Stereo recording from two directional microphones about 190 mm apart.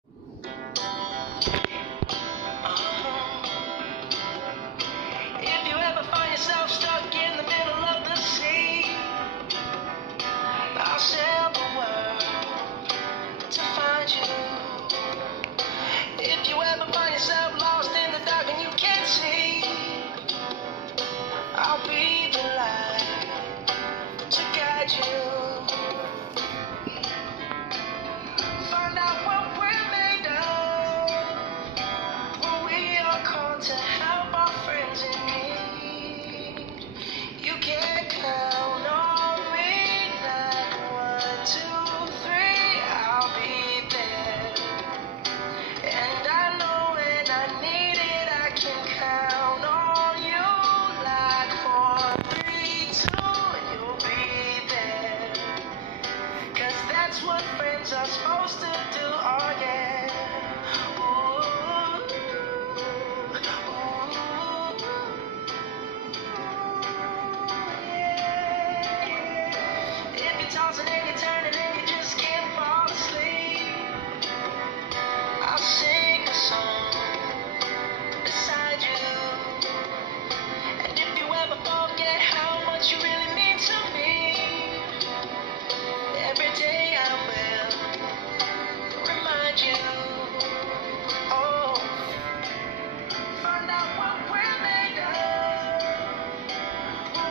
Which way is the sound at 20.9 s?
20° right (ahead or behind).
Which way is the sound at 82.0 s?
25° right (ahead or behind).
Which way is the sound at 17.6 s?
20° right (ahead or behind).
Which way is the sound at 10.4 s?
35° right (ahead or behind).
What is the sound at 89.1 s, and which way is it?
Music, 25° right (ahead or behind).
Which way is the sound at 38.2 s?
25° right (ahead or behind).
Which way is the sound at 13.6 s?
30° right (ahead or behind).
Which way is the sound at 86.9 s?
25° right (ahead or behind).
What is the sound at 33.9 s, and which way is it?
Music, 25° right (ahead or behind).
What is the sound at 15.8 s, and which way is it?
Music, 20° right (ahead or behind).